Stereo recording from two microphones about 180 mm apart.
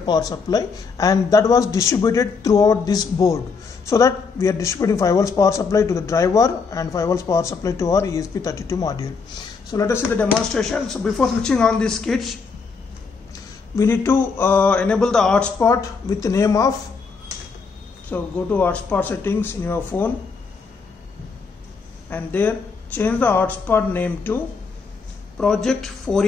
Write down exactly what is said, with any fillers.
power supply, and that was distributed throughout this board, so that we are distributing five volts power supply to the driver and five volts power supply to our E S P thirty-two module. So let us see the demonstration. So before switching on this switch, we need to uh, enable the hotspot with the name of, so go to hotspot settings in your phone, and there change the hotspot name to project four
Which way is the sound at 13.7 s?
15° left (ahead or behind).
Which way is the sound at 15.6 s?
15° left (ahead or behind).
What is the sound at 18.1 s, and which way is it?
Speech, 10° left (ahead or behind).